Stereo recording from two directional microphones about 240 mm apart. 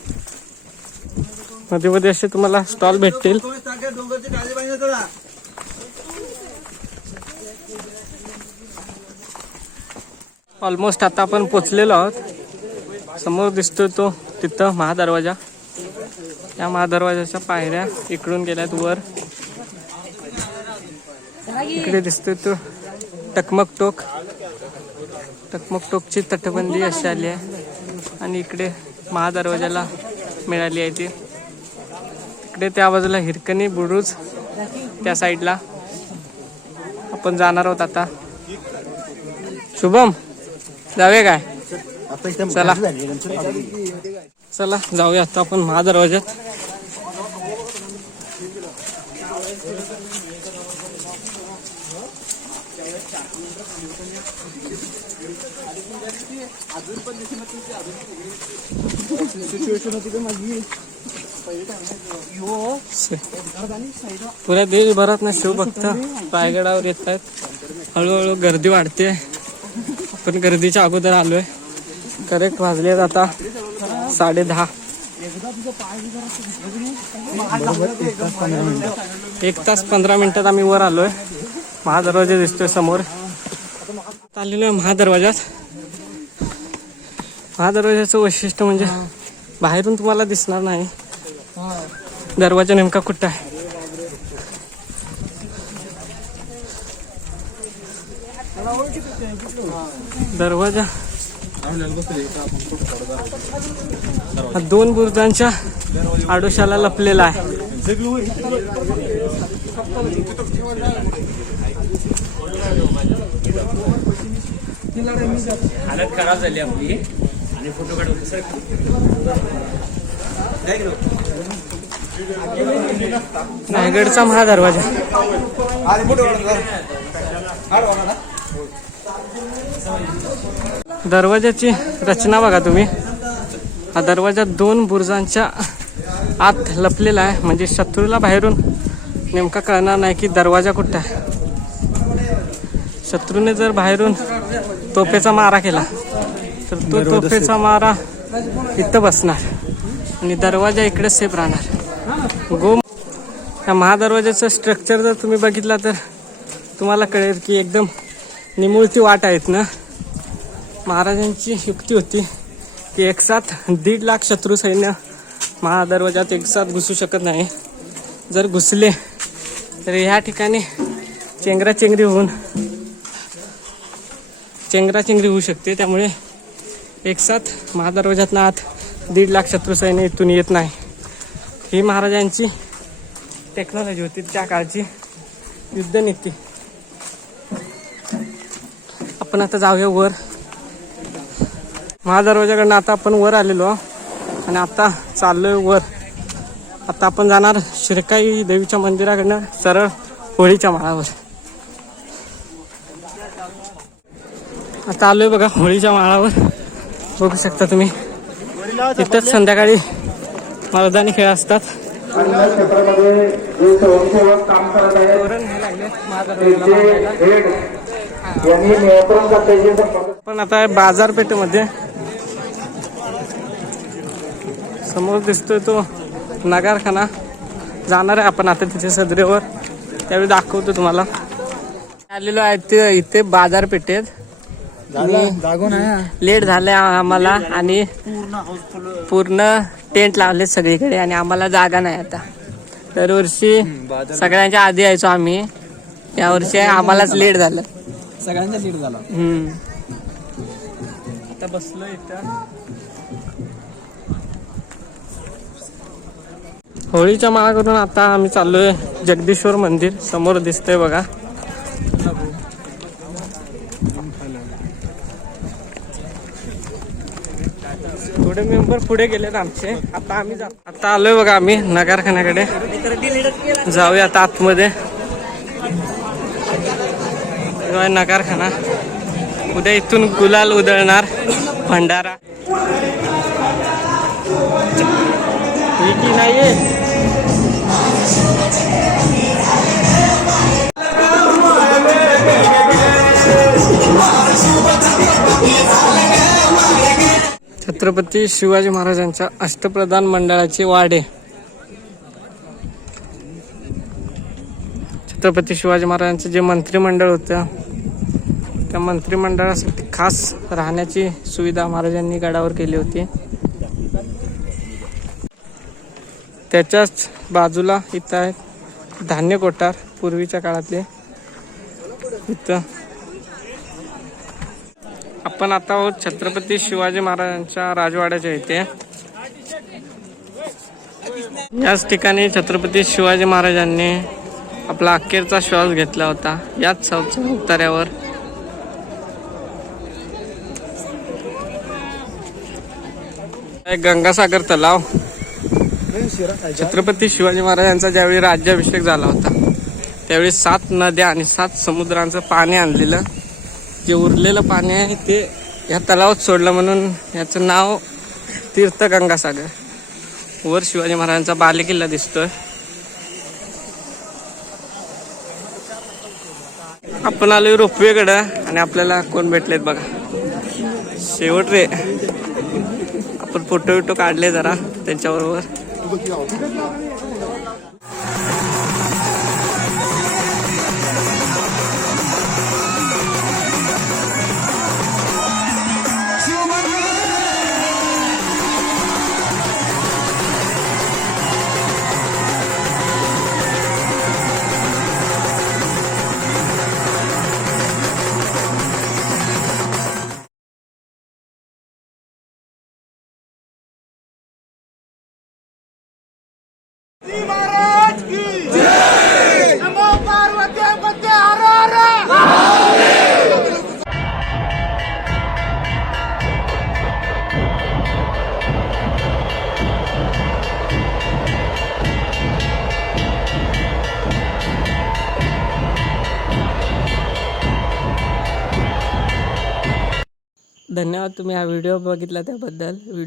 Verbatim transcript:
मध्ये मध्ये असे तुम्हाला स्टॉल भेटतील. ऑलमोस्ट आता आपण पोचलेलो आहोत. समोर दिसतोय तो तिथं महादरवाजा. या महादरवाजाच्या पायऱ्या इकडून गेल्यात वर. इकडे दिसतोय तो टकमक टोक. टकमक टोकची तटबंदी अशी आली आहे आणि इकडे महादरवाजाला मिळाली आहे ती. इकडे त्या बाजूला हिरकणी बुरुज त्या साईडला आपण जाणार आहोत आता. शुभम जाऊया काय? चला चला जाऊया आता आपण महादरवाज्यात. पुऱ्या देशभरात ना शिवभक्त रायगडावर येत आहेत. हळूहळू गर्दी वाढते. आपण गर्दीच्या अगोदर आलोय. करेक्ट वाजले आता साडे दहा. एक तास पंधरा मिनिटात आम्ही वर आलोय. महादरवाजा दिसतोय समोर. आलेलो आहे महादरवाजात. महादरवाजाचं वैशिष्ट्य म्हणजे बाहेरून तुम्हाला दिसणार नाही दरवाजा नेमका कुठं आहे. दरवाजा दोन बुरुजांच्या आडोशाला लपलेला आहे. हालत खराब झाली आपली आणि फोटो काढू सर. रायगडचा महादरवाजा. दरवाजाची रचना बघा तुम्ही. हा दरवाजा दोन बुरुजांच्या आत लपलेला आहे. म्हणजे शत्रूला बाहेरून नेमका कळणार नाही की दरवाजा कुठं आहे. शत्रूने जर बाहेरून तोफेचा मारा केला तर तो तोफेचा मारा इथं बसणार आणि दरवाजा इकडे सेफ राहणार. गो या महादरवाजाचं स्ट्रक्चर जर तुम्ही बघितला तर तुम्हाला कळेल की एकदम निमुळती वाट आहेत ना. महाराजांची युक्ती होती की एक साथ दीड लाख शत्रू सैन्य महादरवाजात एक साथ घुसू शकत नाही. जर घुसले तर ह्या ठिकाणी चेंगराचेंगरी होऊन चेंगराचेंगरी होऊ शकते. त्यामुळे एक साथ महादरवाजातनं आत दीड लाख शत्रू सैन्य इथून येत नाही. ही महाराजांची टेक्नॉलॉजी होती त्या काळची युद्धनीती. आपण आता जाऊया वर. महादरवाजाकडनं आता आपण वर आलेलो आणि आता चाललोय वर. आता आपण जाणार शिरकाई देवीच्या मंदिराकडनं सरळ होळीच्या माळावर. आता आलोय बघा होळीच्या माळावर. बघू शकता तुम्ही तिथंच संध्याकाळी मर्दानी खेळ असतात. पण आता बाजारपेठेमध्ये समोर दिसतोय तो नगारखाना. जाणार आहे आपण आता तिथे सदरेवर. त्यावेळी दाखवतो तुम्हाला. आलेलो आहे ते इथे बाजारपेठेत. लेट झालंय आम्हाला आणि पूर्ण टेंट लावले सगळीकडे आणि आम्हाला जागा नाही आता. दरवर्षी सगळ्यांच्या आधी यायचो आम्ही, यावर्षी आम्हालाच लेट झालं, सगळ्यांचा लेट झाला. हम्म आता बसलो इथं. होळीच्या माळा करून आता आम्ही चाललोय जगदीश्वर मंदिर. समोर दिसतंय बघा. थोडे मेंबर पुढे गेलेत आमचे. आता आम्ही आता आलोय बघा आम्ही नगारखान्याकडे. जाऊया आता आतमध्ये. नगारखाना. उद्या इथून गुलाल उधळणार भंडारा. की नाहीये छत्रपती शिवाजी महाराजांच्या अष्टप्रधान मंडळाचे वाडे. छत्रपती शिवाजी महाराजांचं जे मंत्रिमंडळ होतं त्या मंत्रिमंडळासाठी खास राहण्याची सुविधा महाराजांनी गडावर केली होती. त्याच्याच बाजूला इथं आहेत धान्य कोठार पूर्वीच्या काळातले. इथं आपण आता आहोत छत्रपती शिवाजी महाराजांच्या राजवाड्याच्या इथे. याच ठिकाणी छत्रपती शिवाजी महाराजांनी आपला अखेरचा श्वास घेतला होता, याच चौथऱ्यावर. गंगासागर तलाव. छत्रपती शिवाजी महाराजांचा ज्यावेळी राज्याभिषेक झाला होता त्यावेळी सात नद्या आणि सात समुद्रांचं पाणी आणलेलं. जे उरलेलं पाणी आहे ते ह्या तलावात सोडलं म्हणून याचं नाव तीर्थ गंगासागर. वर शिवाजी महाराजांचा बालेकिल्ला दिसतोय. आपण आलोय रोपवेकडं आणि आपल्याला कोण भेटलेत बघा. शेवट रे. आपण फोटो विटो काढले जरा त्यांच्याबरोबर. धन्यवाद तुम्ही हा व्हिडिओ बघितला त्याबद्दल.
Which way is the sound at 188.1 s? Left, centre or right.
Centre.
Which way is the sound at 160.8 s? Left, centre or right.
Centre.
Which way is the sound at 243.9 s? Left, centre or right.
Left.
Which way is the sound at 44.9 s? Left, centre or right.
Right.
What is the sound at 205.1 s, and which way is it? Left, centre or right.
Speech, left.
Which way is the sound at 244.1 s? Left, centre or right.
Centre.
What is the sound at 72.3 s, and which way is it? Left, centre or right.
Speech, centre.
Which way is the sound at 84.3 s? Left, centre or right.
Right.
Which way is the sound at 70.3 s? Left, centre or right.
Right.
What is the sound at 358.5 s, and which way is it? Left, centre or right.
Speech, centre.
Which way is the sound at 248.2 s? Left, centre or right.
Right.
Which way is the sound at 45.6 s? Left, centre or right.
Centre.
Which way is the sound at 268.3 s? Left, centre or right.
Centre.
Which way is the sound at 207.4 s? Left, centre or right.
Centre.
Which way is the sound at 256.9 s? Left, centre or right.
Left.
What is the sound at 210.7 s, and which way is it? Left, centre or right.
Speech, left.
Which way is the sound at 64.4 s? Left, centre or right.
Right.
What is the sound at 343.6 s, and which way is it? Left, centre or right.
Speech, centre.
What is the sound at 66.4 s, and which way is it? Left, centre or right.
Speech, right.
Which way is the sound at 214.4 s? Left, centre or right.
Right.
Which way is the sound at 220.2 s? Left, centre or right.
Centre.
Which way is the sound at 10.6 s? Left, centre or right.
Centre.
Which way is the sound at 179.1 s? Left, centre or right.
Centre.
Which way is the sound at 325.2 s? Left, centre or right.
Centre.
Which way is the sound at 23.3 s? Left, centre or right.
Centre.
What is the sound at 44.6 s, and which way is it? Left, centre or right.
Speech, centre.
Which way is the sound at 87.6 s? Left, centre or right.
Centre.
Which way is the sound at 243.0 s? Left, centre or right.
Left.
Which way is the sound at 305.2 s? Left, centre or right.
Centre.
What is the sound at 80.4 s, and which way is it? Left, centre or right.
Speech, centre.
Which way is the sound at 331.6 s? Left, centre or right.
Centre.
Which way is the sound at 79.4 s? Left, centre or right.
Right.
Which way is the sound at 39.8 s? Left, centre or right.
Centre.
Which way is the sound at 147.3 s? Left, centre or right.
Centre.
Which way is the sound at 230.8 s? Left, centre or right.
Centre.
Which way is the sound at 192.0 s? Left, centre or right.
Centre.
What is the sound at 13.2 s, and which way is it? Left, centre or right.
Speech, centre.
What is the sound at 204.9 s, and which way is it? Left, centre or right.
Speech, centre.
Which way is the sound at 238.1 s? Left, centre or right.
Centre.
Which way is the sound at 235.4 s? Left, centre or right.
Left.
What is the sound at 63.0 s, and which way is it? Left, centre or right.
Speech, right.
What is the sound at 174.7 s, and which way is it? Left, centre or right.
Speech, centre.